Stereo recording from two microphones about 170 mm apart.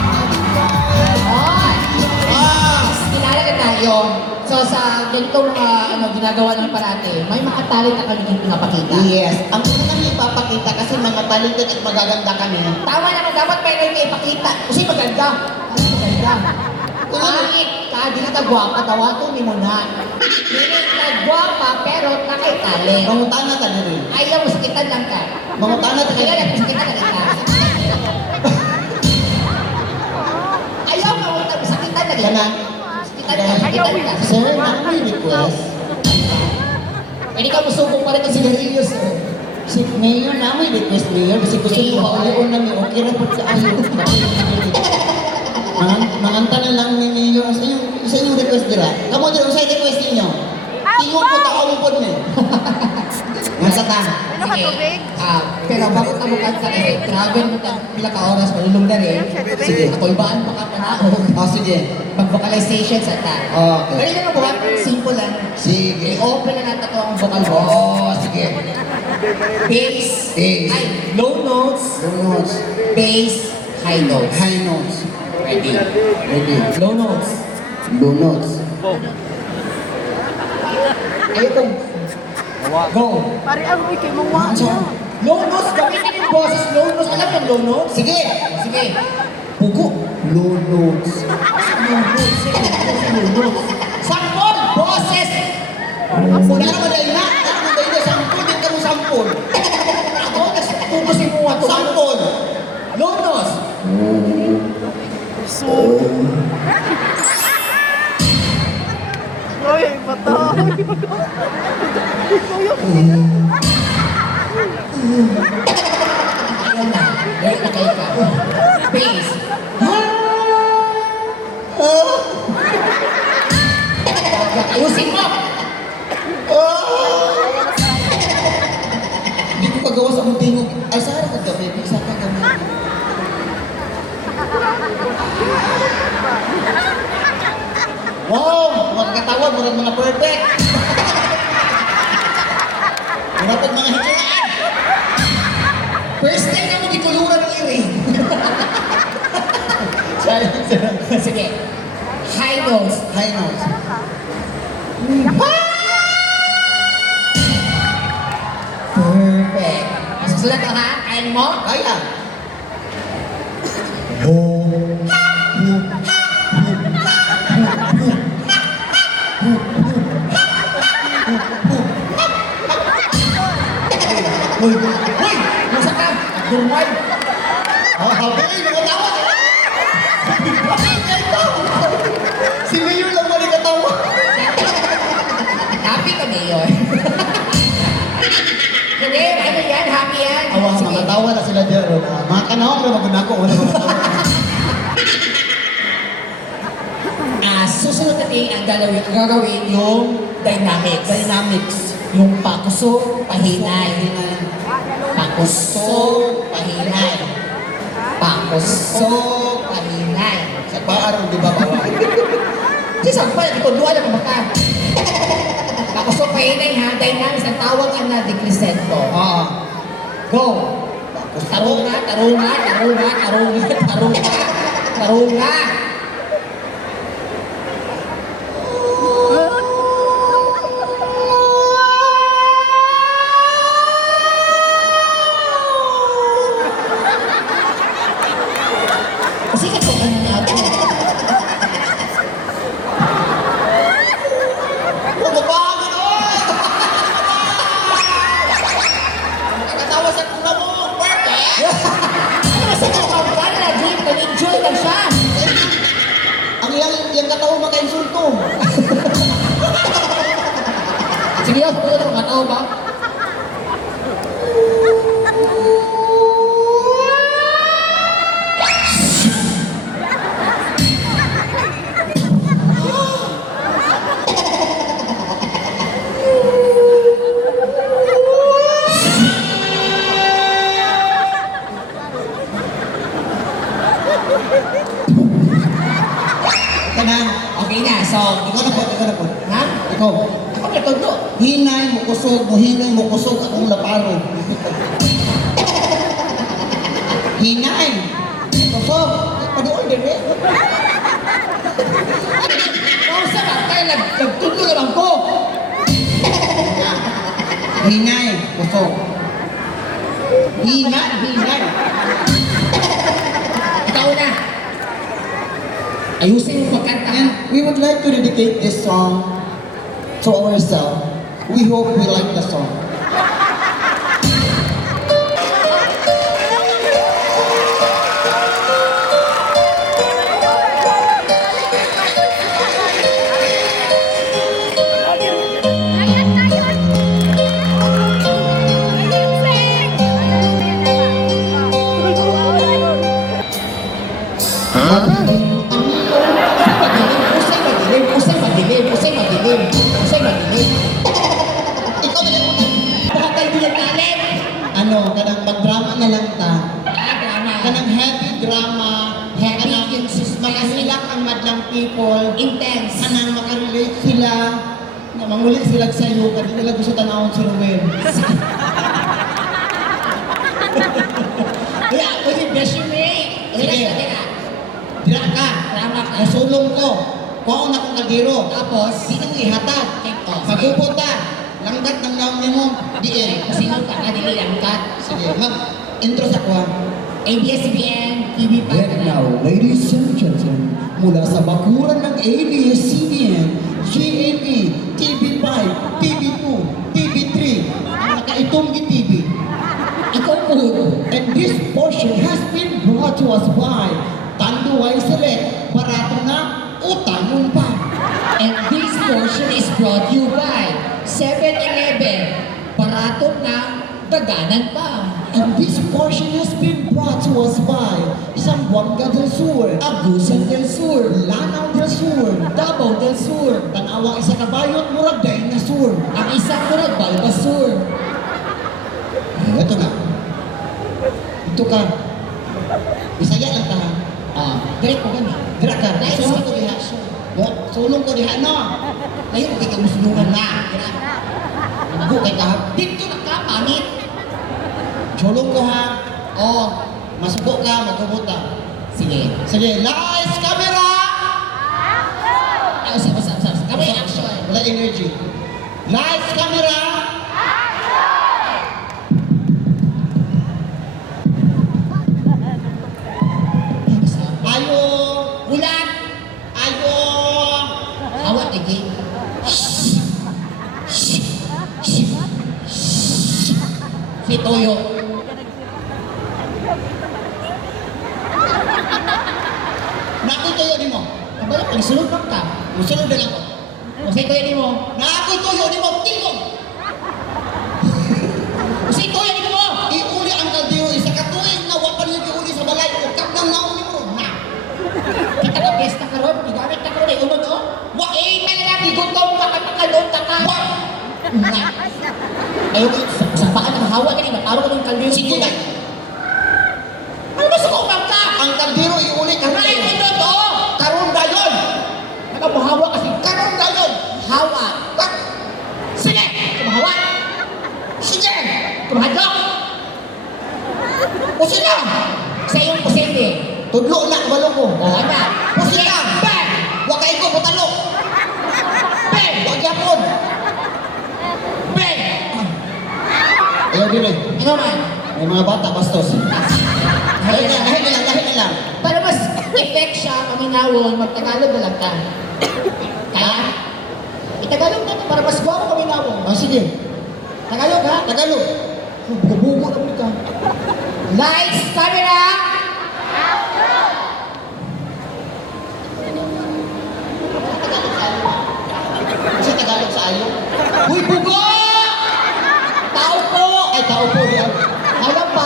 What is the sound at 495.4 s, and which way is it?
Chatter, 25° right (ahead or behind).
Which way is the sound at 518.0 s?
20° right (ahead or behind).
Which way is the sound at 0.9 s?
20° right (ahead or behind).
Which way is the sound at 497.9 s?
25° right (ahead or behind).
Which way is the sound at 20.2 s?
20° right (ahead or behind).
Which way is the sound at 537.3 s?
15° right (ahead or behind).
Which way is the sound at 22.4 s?
20° right (ahead or behind).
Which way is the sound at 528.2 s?
70° left (ahead or behind).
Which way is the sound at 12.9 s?
20° right (ahead or behind).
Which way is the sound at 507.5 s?
15° right (ahead or behind).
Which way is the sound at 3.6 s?
20° right (ahead or behind).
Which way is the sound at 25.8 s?
20° right (ahead or behind).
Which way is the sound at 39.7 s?
20° right (ahead or behind).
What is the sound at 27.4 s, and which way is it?
Music, 20° right (ahead or behind).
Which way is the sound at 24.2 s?
20° right (ahead or behind).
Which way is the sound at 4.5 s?
20° right (ahead or behind).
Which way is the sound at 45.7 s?
25° right (ahead or behind).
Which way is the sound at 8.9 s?
20° right (ahead or behind).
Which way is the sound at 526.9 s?
20° right (ahead or behind).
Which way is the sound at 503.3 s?
15° right (ahead or behind).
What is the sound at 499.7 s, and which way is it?
Music, 20° right (ahead or behind).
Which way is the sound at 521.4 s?
20° right (ahead or behind).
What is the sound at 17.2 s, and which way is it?
A woman's voice, 20° right (ahead or behind).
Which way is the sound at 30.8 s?
20° right (ahead or behind).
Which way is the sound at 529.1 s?
20° right (ahead or behind).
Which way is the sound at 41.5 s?
20° right (ahead or behind).